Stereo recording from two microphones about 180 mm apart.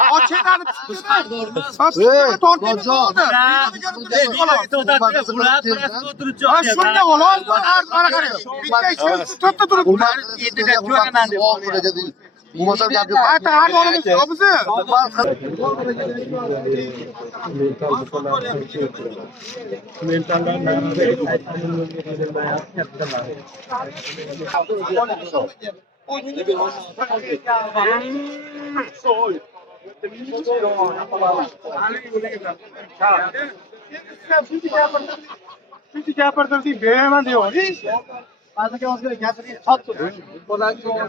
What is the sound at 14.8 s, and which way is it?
A man's voice, 15° right (ahead or behind).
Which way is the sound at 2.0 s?
20° right (ahead or behind).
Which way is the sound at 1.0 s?
5° right (ahead or behind).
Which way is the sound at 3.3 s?
15° right (ahead or behind).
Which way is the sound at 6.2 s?
10° right (ahead or behind).